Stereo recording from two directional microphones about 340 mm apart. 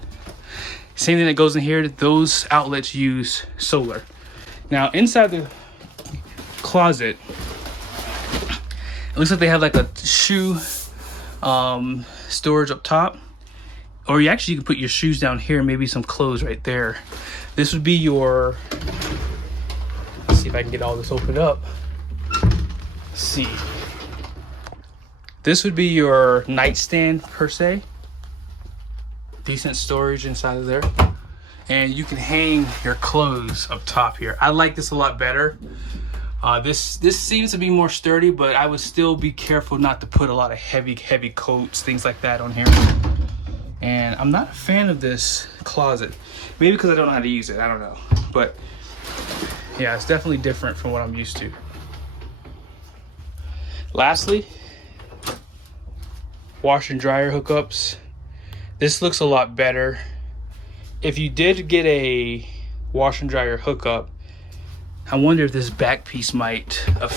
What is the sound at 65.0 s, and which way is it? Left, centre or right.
A man's voice, centre.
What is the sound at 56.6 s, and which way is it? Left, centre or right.
A man's voice, centre.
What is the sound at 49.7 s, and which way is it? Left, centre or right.
Speech, centre.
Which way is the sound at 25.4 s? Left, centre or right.
Centre.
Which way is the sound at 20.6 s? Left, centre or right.
Centre.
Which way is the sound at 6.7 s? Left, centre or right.
Centre.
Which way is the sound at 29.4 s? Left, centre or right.
Centre.